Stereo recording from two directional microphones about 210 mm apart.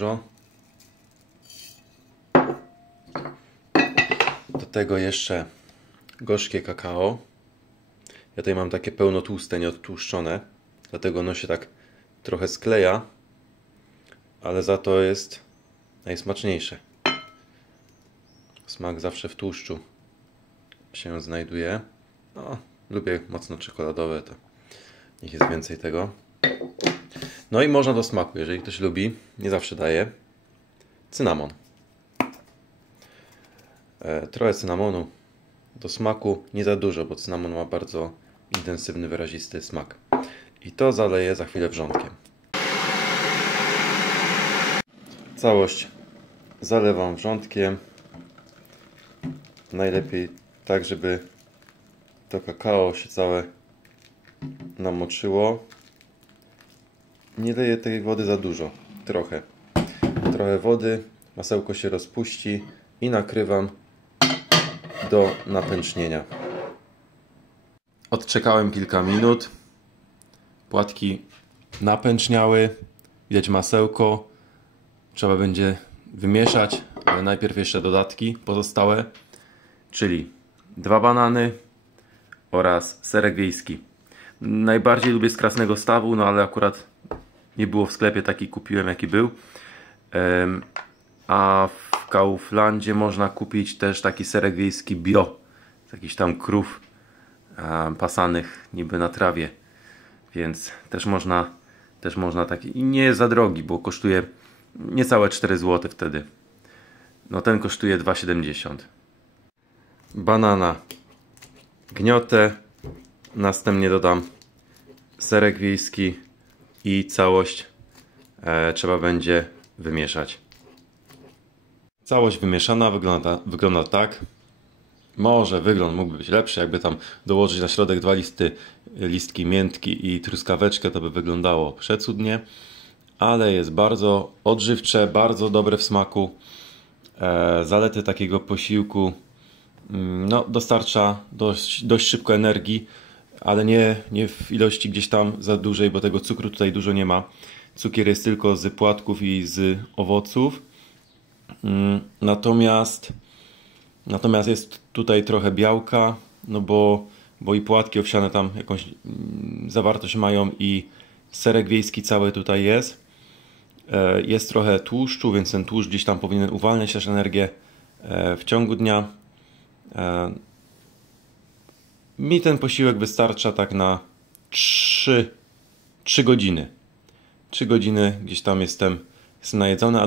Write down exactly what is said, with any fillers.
Do tego jeszcze gorzkie kakao. Ja tutaj mam takie pełnotłuste, nieodtłuszczone, dlatego ono się tak trochę skleja, ale za to jest najsmaczniejsze. Smak zawsze w tłuszczu się znajduje. No, lubię mocno czekoladowe, to niech jest więcej tego. No i można do smaku, jeżeli ktoś lubi, nie zawsze daje, cynamon. E, trochę cynamonu do smaku, nie za dużo, bo cynamon ma bardzo intensywny, wyrazisty smak. I to zaleję za chwilę wrzątkiem. Całość zalewam wrzątkiem. Najlepiej tak, żeby to kakao się całe namoczyło. Nie leję tej wody za dużo, trochę. Trochę wody, masełko się rozpuści i nakrywam do napęcznienia. Odczekałem kilka minut. Płatki napęczniały. Widać masełko. Trzeba będzie wymieszać, ale najpierw jeszcze dodatki pozostałe. Czyli dwa banany oraz serek wiejski. Najbardziej lubię z Krasnego Stawu, no ale akurat nie było w sklepie, taki kupiłem jaki był. A w Kauflandzie można kupić też taki serek wiejski bio. Z jakichś tam krów pasanych niby na trawie. Więc też można, też można taki. I nie jest za drogi, bo kosztuje niecałe cztery złote wtedy. No ten kosztuje dwa siedemdziesiąt. Banana gniotę. Następnie dodam serek wiejski i całość e, trzeba będzie wymieszać. Całość wymieszana wygląda, wygląda tak. Może wygląd mógłby być lepszy, jakby tam dołożyć na środek dwa listy, listki miętki i truskaweczkę, to by wyglądało przecudnie. Ale jest bardzo odżywcze, bardzo dobre w smaku. E, zalety takiego posiłku, no, dostarcza dość, dość szybko energii, ale nie, nie w ilości gdzieś tam za dużej, bo tego cukru tutaj dużo nie ma. Cukier jest tylko z płatków i z owoców. Natomiast, natomiast jest tutaj trochę białka, no bo, bo i płatki owsiane tam jakąś zawartość mają i serek wiejski cały tutaj jest. Jest trochę tłuszczu, więc ten tłuszcz gdzieś tam powinien uwalniać też energię w ciągu dnia. Mi ten posiłek wystarcza tak na trzy godziny. trzy godziny gdzieś tam jestem, jestem najedzony.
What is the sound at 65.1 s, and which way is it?
Speech, 15° left (ahead or behind).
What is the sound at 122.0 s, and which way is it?
Speech, 35° right (ahead or behind).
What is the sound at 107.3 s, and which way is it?
Speech, centre (ahead or behind).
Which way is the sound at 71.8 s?
40° right (ahead or behind).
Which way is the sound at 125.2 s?
35° right (ahead or behind).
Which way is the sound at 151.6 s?
30° right (ahead or behind).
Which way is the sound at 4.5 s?
Centre (ahead or behind).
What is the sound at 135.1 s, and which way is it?
Speech, 35° right (ahead or behind).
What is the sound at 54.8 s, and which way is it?
Speech, 15° left (ahead or behind).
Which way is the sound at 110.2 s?
5° right (ahead or behind).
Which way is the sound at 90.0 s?
5° right (ahead or behind).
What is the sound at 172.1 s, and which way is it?
Speech, 35° right (ahead or behind).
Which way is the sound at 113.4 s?
5° right (ahead or behind).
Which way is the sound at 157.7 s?
35° right (ahead or behind).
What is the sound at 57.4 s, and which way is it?
Speech, 15° left (ahead or behind).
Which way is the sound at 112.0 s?
5° right (ahead or behind).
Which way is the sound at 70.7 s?
25° right (ahead or behind).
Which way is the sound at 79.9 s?
10° right (ahead or behind).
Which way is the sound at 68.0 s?
15° right (ahead or behind).